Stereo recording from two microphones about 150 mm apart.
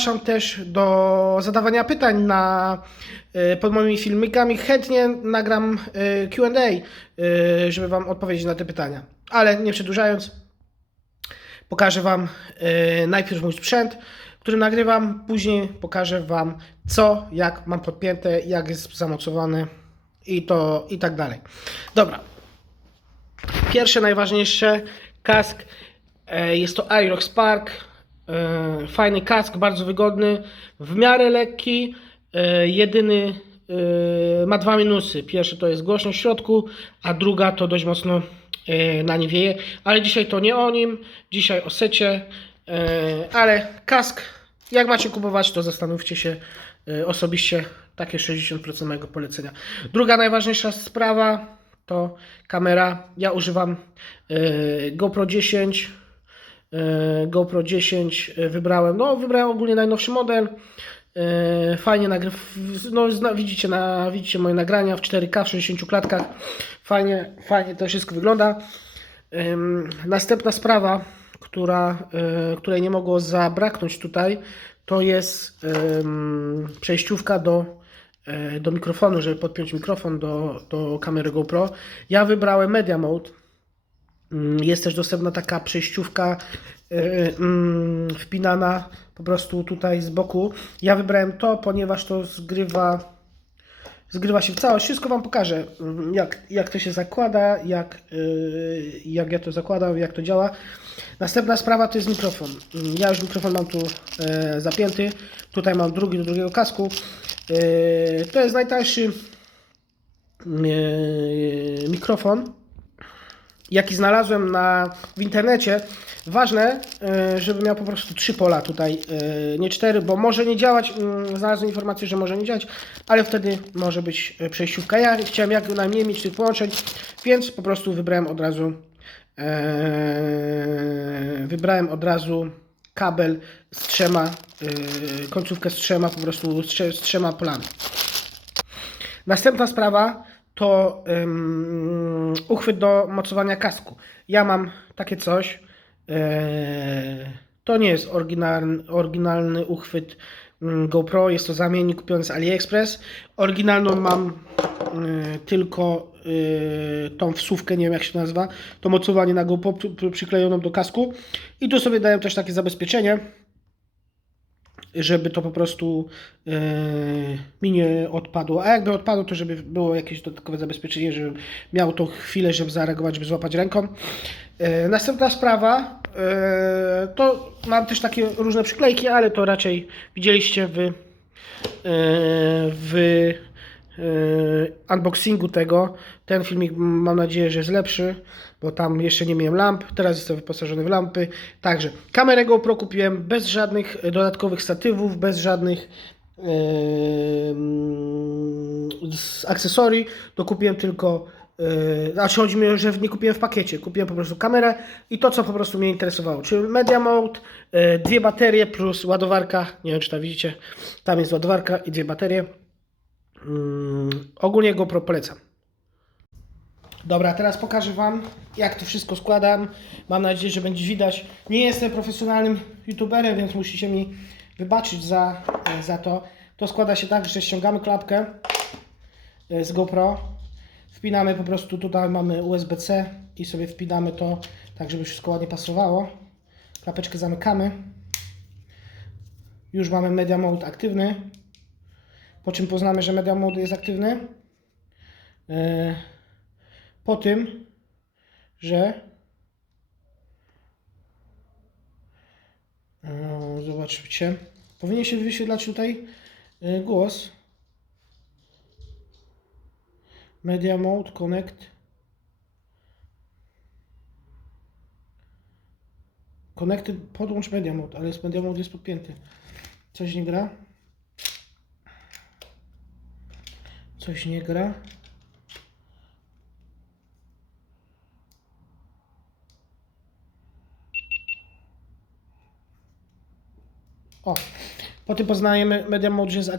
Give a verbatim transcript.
Zapraszam też do zadawania pytań na, pod moimi filmikami. Chętnie nagram Q and A, żeby Wam odpowiedzieć na te pytania. Ale nie przedłużając, pokażę Wam najpierw mój sprzęt, który nagrywam. Później pokażę Wam co, jak mam podpięte, jak jest zamocowane i to i tak dalej. Dobra. Pierwsze, najważniejsze, kask. Jest to Aerox Spark. Fajny kask, bardzo wygodny, w miarę lekki. Jedyny ma dwa minusy. Pierwszy to jest głośność w środku, a druga to dość mocno na nie wieje. Ale dzisiaj to nie o nim, dzisiaj o secie. Ale kask, jak macie kupować, to zastanówcie się osobiście. Takie sześćdziesiąt procent mojego polecenia. Druga najważniejsza sprawa to kamera. Ja używam GoPro dziesięć. GoPro dziesięć wybrałem, no wybrałem ogólnie najnowszy model. Fajnie nagryw, no widzicie, na, widzicie moje nagrania w cztery K w sześćdziesięciu klatkach. Fajnie, fajnie to wszystko wygląda. Następna sprawa, która, której nie mogło zabraknąć tutaj, to jest przejściówka do, do mikrofonu, żeby podpiąć mikrofon do, do kamery GoPro. Ja wybrałem Media Mode. Jest też dostępna taka przejściówka yy, wpinana po prostu tutaj z boku. Ja wybrałem to, ponieważ to zgrywa, zgrywa się w całość. Wszystko Wam pokażę, jak, jak to się zakłada, jak, yy, jak ja to zakładam, jak to działa. Następna sprawa to jest mikrofon. Ja już mikrofon mam tu yy, zapięty. Tutaj mam drugi do drugiego kasku. Yy, to jest najtańszy yy, mikrofon, jaki znalazłem na, w internecie. Ważne, żeby miał po prostu trzy pola tutaj, nie cztery, bo może nie działać. Znalazłem informację, że może nie działać, ale wtedy może być przejściówka. Ja chciałem jak najmniej mieć tych połączeń, więc po prostu wybrałem od razu e, wybrałem od razu kabel z trzema, e, końcówkę z trzema, po prostu z, trze, z trzema polami. Następna sprawa to um, uchwyt do mocowania kasku. Ja mam takie coś. E, to nie jest oryginalny, oryginalny uchwyt um, GoPro. Jest to zamiennik kupiony z AliExpress. Oryginalną mam e, tylko e, tą wsówkę, nie wiem jak się nazywa. To mocowanie na GoPro przyklejoną do kasku. I tu sobie dałem też takie zabezpieczenie, żeby to po prostu e, mi nie odpadło, a jakby odpadło, to żeby było jakieś dodatkowe zabezpieczenie, żeby miał to chwilę, żeby zareagować, żeby złapać ręką. E, następna sprawa, e, to mam też takie różne przyklejki, ale to raczej widzieliście w, e, w e, unboxingu tego. Ten filmik mam nadzieję, że jest lepszy, bo tam jeszcze nie miałem lamp, teraz jestem wyposażony w lampy. Także kamerę GoPro kupiłem bez żadnych dodatkowych statywów, bez żadnych yy, akcesorii. To kupiłem tylko, yy, znaczy chodzi mi, że nie kupiłem w pakiecie, kupiłem po prostu kamerę i to, co po prostu mnie interesowało, czyli Media Mode, yy, dwie baterie plus ładowarka. Nie wiem, czy tam widzicie, tam jest ładowarka i dwie baterie. Yy, ogólnie GoPro polecam. Dobra, teraz pokażę Wam, jak to wszystko składam. Mam nadzieję, że będzie widać. Nie jestem profesjonalnym youtuberem, więc musicie mi wybaczyć za, za to. To składa się tak, że ściągamy klapkę z GoPro. Wpinamy po prostu, tutaj mamy U S B C i sobie wpinamy to tak, żeby wszystko ładnie pasowało. Klapeczkę zamykamy. Już mamy Media Mode aktywny. Po czym poznamy, że Media Mode jest aktywny? Yy. Po tym, że o, zobaczcie, powinien się wyświetlać tutaj głos. Media Mode Connect. Connected, podłącz Media Mode, ale jest Media Mode jest podpięty. Coś nie gra. Coś nie gra. O, po tym poznajemy Media Mode, że jest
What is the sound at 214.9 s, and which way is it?
Speech, centre (ahead or behind).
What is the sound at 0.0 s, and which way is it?
Speech, centre (ahead or behind).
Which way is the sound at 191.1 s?
10° left (ahead or behind).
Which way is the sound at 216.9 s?
45° left (ahead or behind).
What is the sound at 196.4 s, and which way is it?
Mantra, 40° left (ahead or behind).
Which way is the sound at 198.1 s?
20° left (ahead or behind).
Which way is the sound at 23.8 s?
Centre (ahead or behind).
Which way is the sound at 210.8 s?
20° left (ahead or behind).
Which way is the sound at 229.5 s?
90° left.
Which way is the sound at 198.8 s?
35° left (ahead or behind).